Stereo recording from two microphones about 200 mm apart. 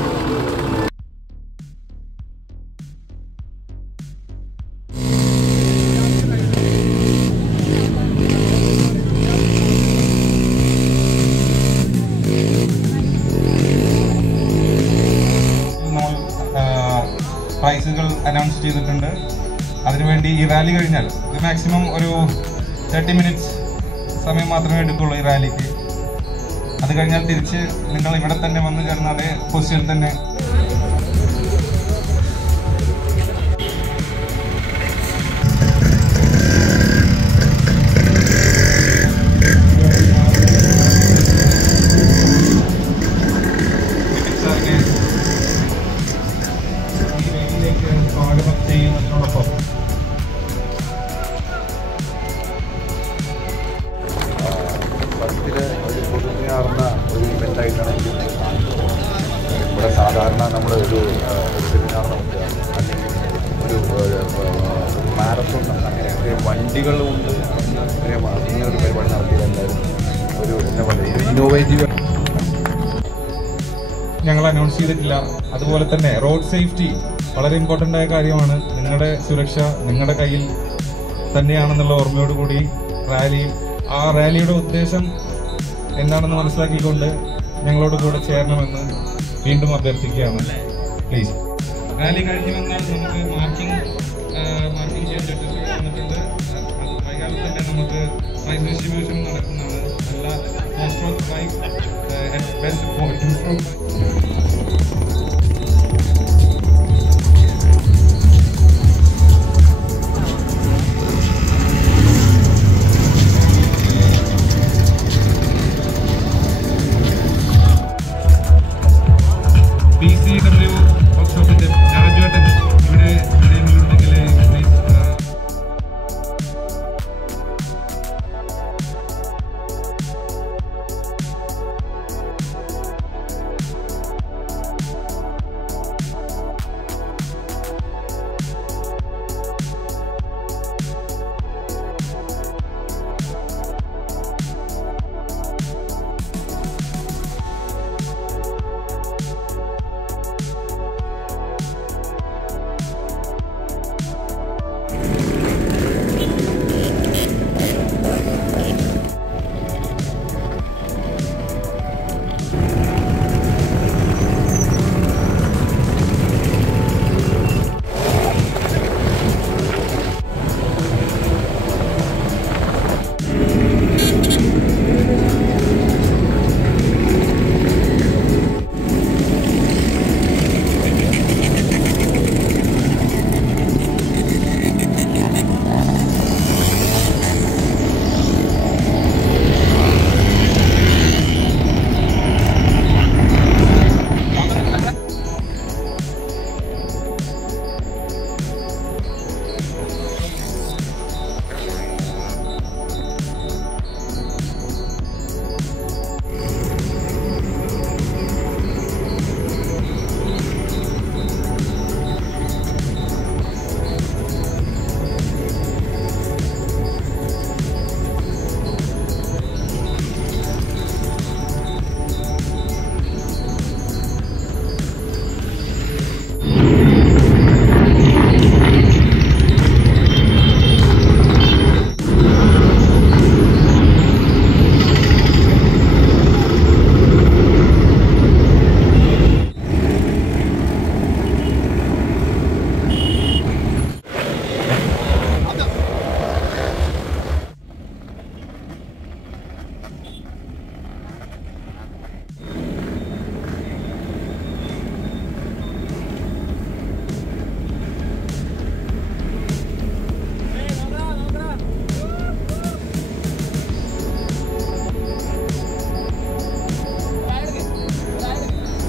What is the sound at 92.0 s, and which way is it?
Speech, 50° left (ahead or behind).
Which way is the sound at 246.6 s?
Centre (ahead or behind).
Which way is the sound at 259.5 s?
Centre (ahead or behind).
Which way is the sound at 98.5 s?
55° left (ahead or behind).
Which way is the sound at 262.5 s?
Centre (ahead or behind).